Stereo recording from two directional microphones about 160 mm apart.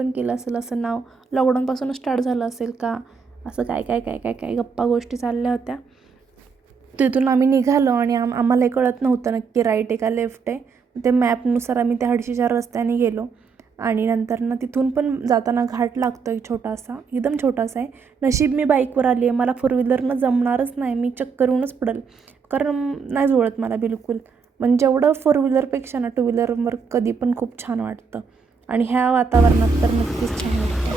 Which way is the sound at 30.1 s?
Centre (ahead or behind).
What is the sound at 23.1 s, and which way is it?
A woman's voice, 15° right (ahead or behind).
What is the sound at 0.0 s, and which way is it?
A woman's voice, 10° right (ahead or behind).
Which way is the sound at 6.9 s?
10° right (ahead or behind).